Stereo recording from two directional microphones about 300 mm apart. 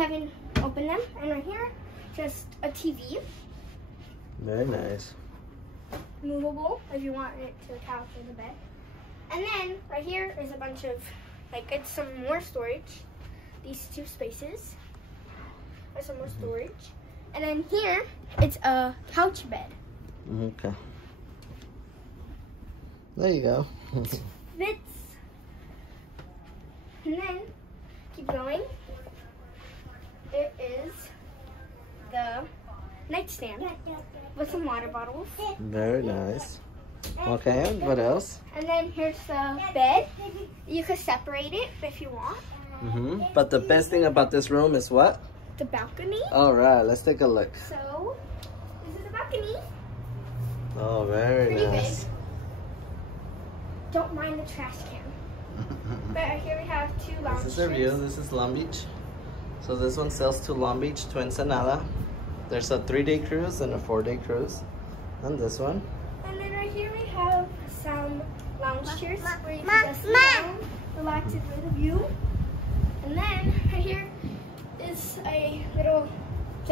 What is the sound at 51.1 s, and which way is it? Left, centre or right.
A woman's voice, centre.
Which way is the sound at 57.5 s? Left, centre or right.
Centre.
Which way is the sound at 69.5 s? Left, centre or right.
Centre.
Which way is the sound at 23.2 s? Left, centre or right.
Centre.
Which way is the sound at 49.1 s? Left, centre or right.
Centre.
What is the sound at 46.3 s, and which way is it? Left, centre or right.
Speech, centre.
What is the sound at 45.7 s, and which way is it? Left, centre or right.
A woman's voice, centre.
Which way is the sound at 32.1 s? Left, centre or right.
Centre.